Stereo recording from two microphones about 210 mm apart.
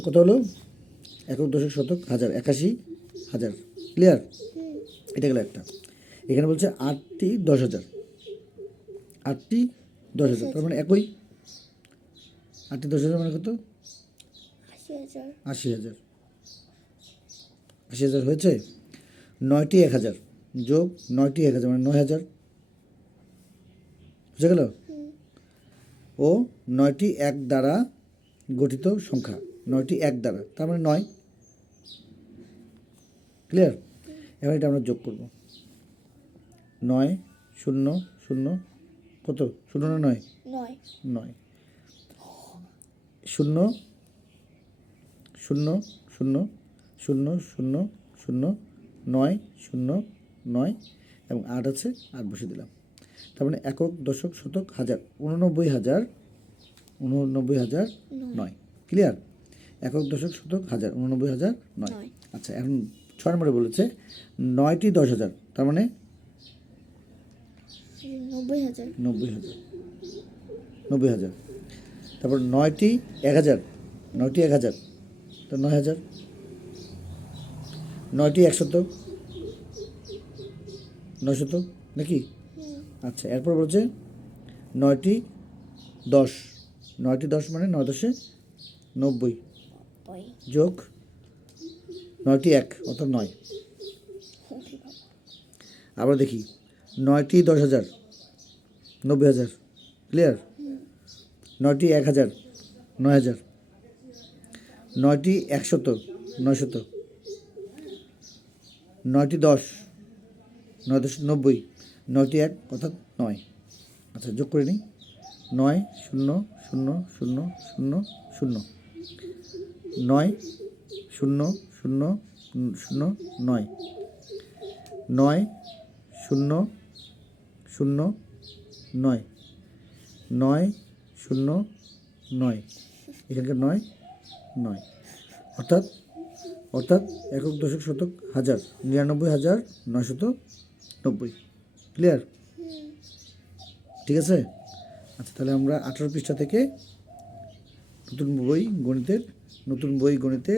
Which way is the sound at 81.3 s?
Centre (ahead or behind).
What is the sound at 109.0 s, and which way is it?
Speech, 5° left (ahead or behind).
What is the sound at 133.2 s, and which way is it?
Speech, 10° left (ahead or behind).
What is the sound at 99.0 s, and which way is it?
Speech, 10° left (ahead or behind).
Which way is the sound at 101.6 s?
10° left (ahead or behind).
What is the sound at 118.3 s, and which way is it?
Bird, 10° left (ahead or behind).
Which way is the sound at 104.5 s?
5° left (ahead or behind).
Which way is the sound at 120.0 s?
10° left (ahead or behind).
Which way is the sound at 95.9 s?
Centre (ahead or behind).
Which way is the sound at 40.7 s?
5° left (ahead or behind).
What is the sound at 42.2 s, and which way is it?
Whispering, 30° right (ahead or behind).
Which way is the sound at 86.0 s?
Centre (ahead or behind).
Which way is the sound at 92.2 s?
5° left (ahead or behind).